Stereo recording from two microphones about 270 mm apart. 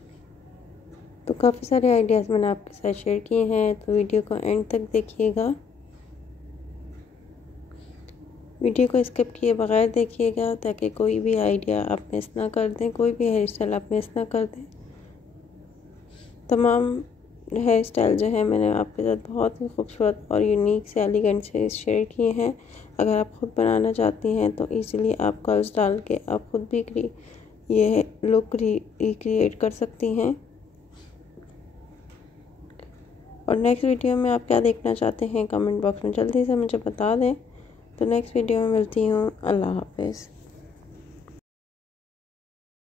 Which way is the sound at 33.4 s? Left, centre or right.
Left.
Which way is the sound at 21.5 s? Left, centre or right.
Left.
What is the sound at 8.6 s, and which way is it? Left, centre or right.
A woman's voice, left.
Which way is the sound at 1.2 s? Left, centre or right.
Left.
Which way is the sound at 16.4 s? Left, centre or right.
Left.